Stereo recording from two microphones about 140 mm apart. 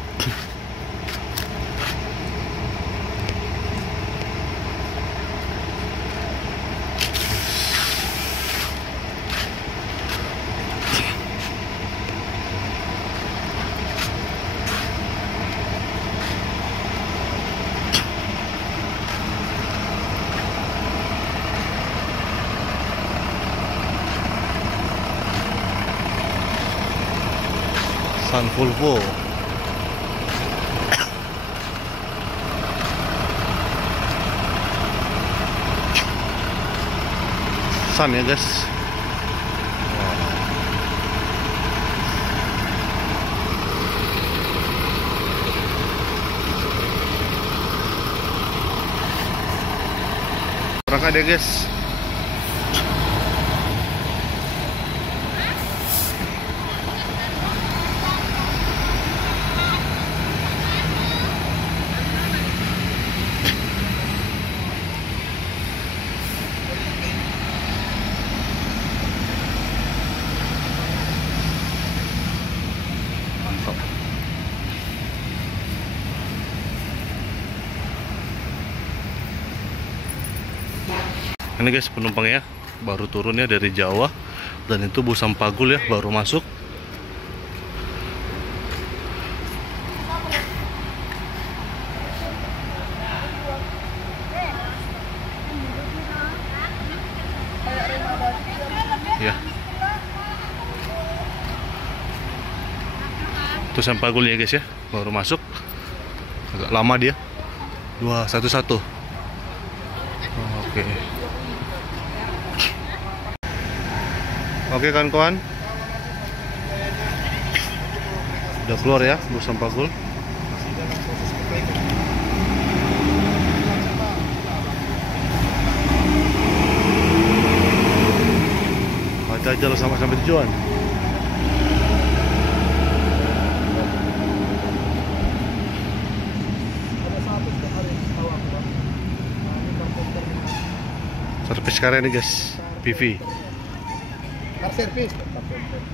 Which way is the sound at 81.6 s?
10° right (ahead or behind).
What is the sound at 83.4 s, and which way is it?
Speech, 15° right (ahead or behind).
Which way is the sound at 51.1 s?
5° right (ahead or behind).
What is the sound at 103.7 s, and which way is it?
Speech, 15° right (ahead or behind).